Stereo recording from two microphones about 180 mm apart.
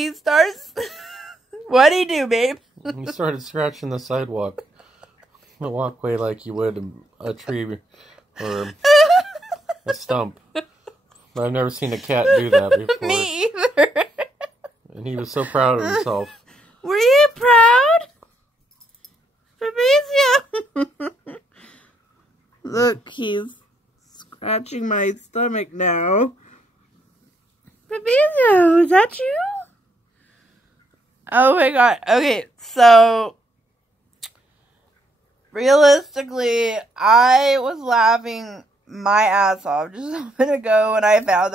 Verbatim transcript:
He starts... What'd he do, babe? He started scratching the sidewalk. The walkway like you would a tree or a stump. But I've never seen a cat do that before. Me either. And he was so proud of himself. Were you proud? Fabrizio! Look, he's scratching my stomach now. Fabrizio, is that you? Oh my god. Okay, so realistically, I was laughing my ass off just a minute ago when I found that.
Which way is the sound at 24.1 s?
25° left (ahead or behind).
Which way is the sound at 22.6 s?
20° left (ahead or behind).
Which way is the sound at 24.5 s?
40° left (ahead or behind).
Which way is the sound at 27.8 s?
5° left (ahead or behind).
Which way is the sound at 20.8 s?
5° left (ahead or behind).